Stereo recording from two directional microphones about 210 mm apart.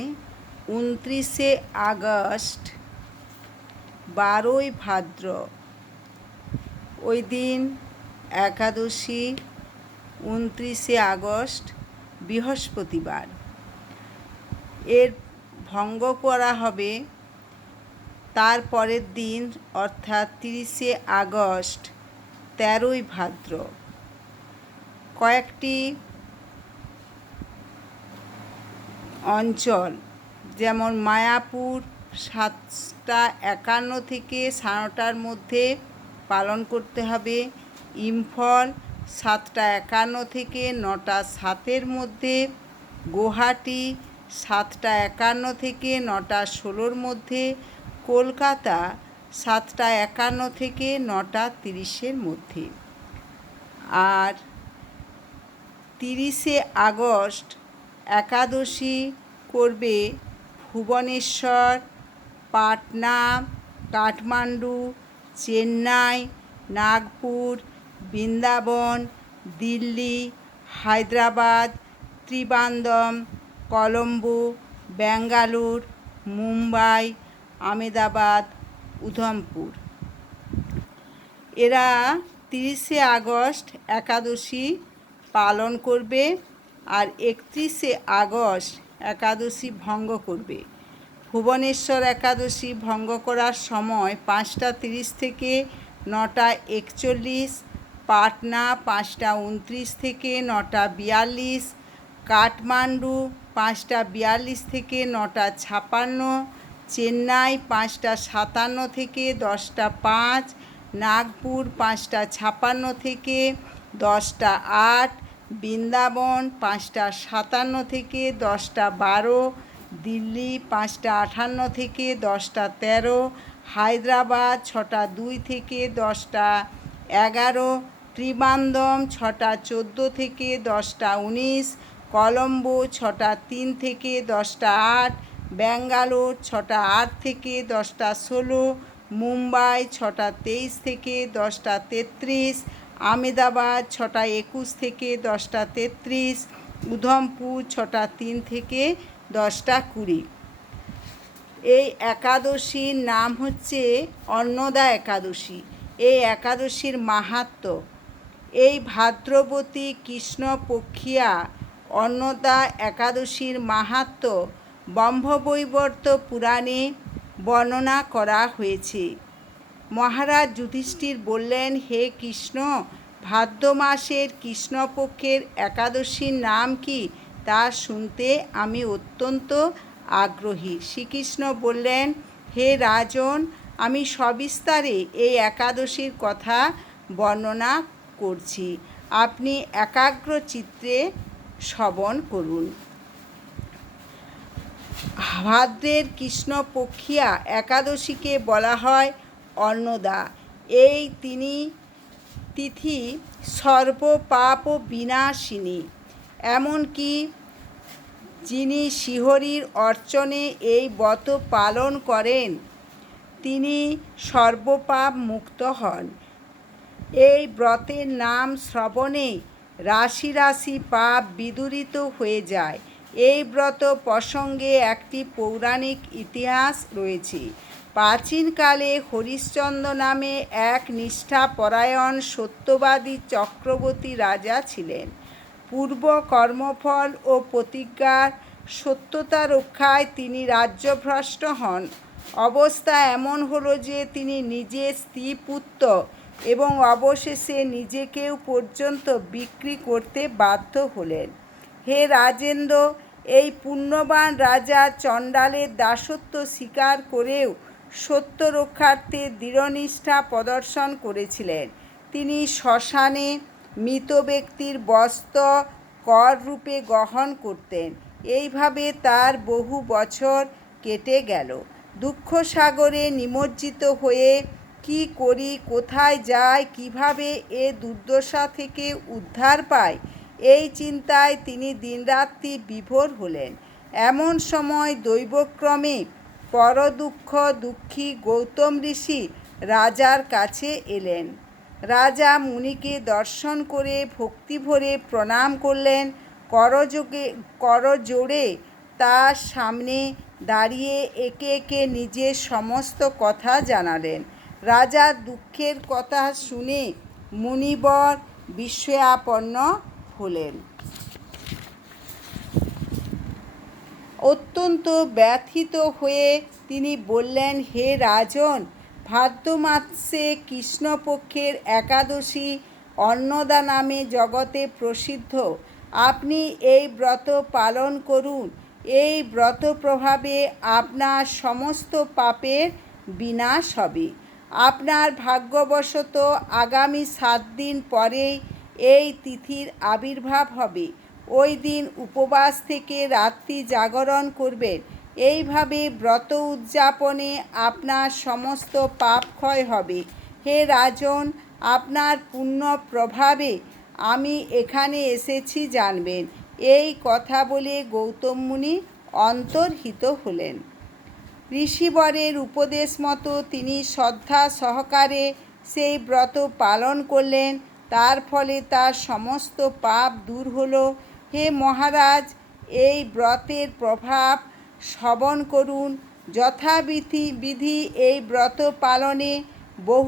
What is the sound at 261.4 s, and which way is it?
Speech, 10° left (ahead or behind).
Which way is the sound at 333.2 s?
10° right (ahead or behind).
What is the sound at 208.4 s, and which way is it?
Speech, centre (ahead or behind).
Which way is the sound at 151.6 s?
5° left (ahead or behind).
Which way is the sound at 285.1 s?
Centre (ahead or behind).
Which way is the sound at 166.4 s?
Centre (ahead or behind).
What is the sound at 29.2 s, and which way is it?
Speech, centre (ahead or behind).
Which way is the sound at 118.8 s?
Centre (ahead or behind).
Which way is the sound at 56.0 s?
Centre (ahead or behind).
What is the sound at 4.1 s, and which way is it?
Speech, centre (ahead or behind).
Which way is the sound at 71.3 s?
Centre (ahead or behind).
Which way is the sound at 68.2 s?
Centre (ahead or behind).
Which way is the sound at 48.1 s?
Centre (ahead or behind).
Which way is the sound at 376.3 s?
5° right (ahead or behind).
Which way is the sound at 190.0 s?
Centre (ahead or behind).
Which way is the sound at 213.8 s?
Centre (ahead or behind).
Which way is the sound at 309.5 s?
20° right (ahead or behind).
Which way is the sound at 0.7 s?
Centre (ahead or behind).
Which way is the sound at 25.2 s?
Centre (ahead or behind).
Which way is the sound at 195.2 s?
Centre (ahead or behind).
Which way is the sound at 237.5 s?
5° left (ahead or behind).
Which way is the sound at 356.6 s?
5° right (ahead or behind).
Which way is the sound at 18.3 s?
Centre (ahead or behind).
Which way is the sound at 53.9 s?
Centre (ahead or behind).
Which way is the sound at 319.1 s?
10° right (ahead or behind).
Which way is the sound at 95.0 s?
Centre (ahead or behind).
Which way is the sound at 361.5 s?
5° right (ahead or behind).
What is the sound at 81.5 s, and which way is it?
A woman's voice, centre (ahead or behind).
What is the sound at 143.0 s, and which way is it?
Speech, centre (ahead or behind).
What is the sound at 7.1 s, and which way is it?
Speech, centre (ahead or behind).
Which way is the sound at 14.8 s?
Centre (ahead or behind).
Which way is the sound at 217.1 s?
Centre (ahead or behind).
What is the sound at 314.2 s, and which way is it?
A woman's voice, 5° right (ahead or behind).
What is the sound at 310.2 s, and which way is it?
A woman's voice, centre (ahead or behind).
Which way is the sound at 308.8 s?
Centre (ahead or behind).